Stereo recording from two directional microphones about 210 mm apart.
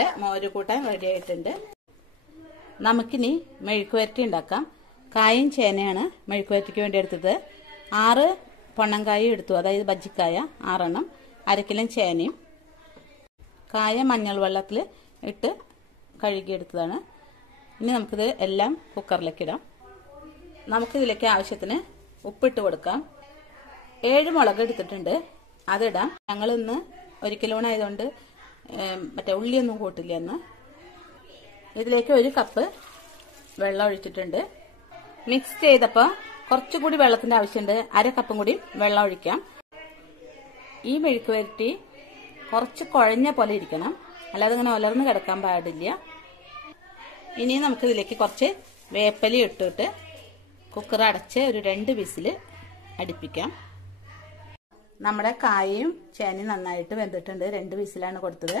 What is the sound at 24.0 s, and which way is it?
A woman's voice, 25° left (ahead or behind).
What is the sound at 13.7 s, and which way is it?
A woman's voice, 25° left (ahead or behind).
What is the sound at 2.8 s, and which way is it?
A woman's voice, 25° left (ahead or behind).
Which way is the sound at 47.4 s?
35° left (ahead or behind).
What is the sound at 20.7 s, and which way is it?
A woman's voice, 30° left (ahead or behind).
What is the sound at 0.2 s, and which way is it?
A woman's voice, 25° left (ahead or behind).